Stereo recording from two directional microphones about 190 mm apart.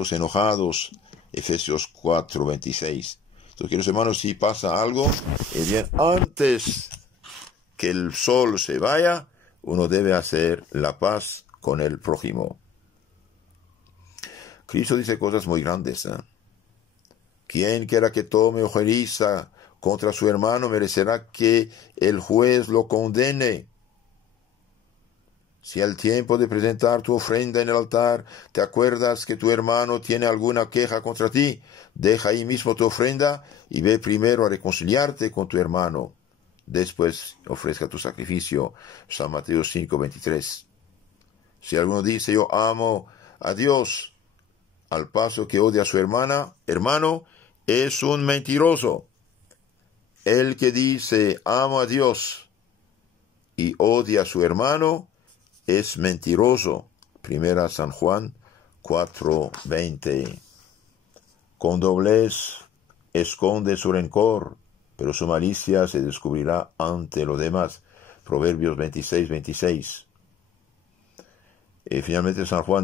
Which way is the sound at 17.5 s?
20° left (ahead or behind).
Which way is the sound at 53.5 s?
15° left (ahead or behind).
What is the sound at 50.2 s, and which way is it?
Speech, 15° left (ahead or behind).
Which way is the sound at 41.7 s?
20° left (ahead or behind).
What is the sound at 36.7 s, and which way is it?
Speech, 20° left (ahead or behind).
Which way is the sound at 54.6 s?
15° left (ahead or behind).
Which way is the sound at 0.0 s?
25° left (ahead or behind).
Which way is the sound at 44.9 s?
20° left (ahead or behind).